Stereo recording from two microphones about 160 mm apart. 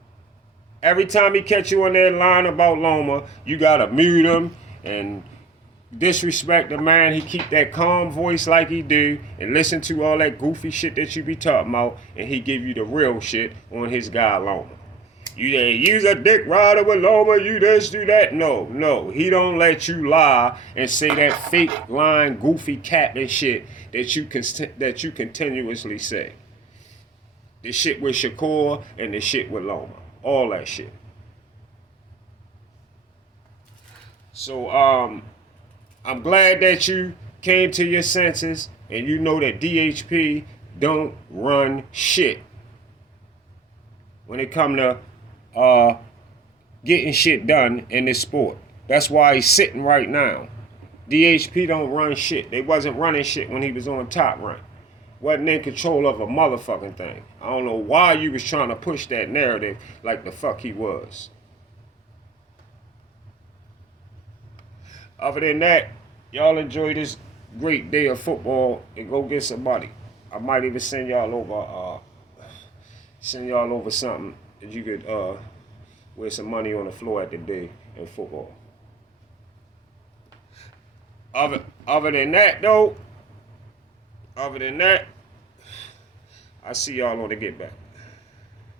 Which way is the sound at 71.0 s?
35° left (ahead or behind).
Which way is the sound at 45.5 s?
75° left (ahead or behind).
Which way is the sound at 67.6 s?
45° left (ahead or behind).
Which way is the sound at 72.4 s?
50° left (ahead or behind).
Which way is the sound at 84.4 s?
40° left (ahead or behind).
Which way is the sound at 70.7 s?
50° left (ahead or behind).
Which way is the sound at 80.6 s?
40° left (ahead or behind).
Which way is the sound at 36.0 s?
50° left (ahead or behind).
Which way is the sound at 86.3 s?
45° left (ahead or behind).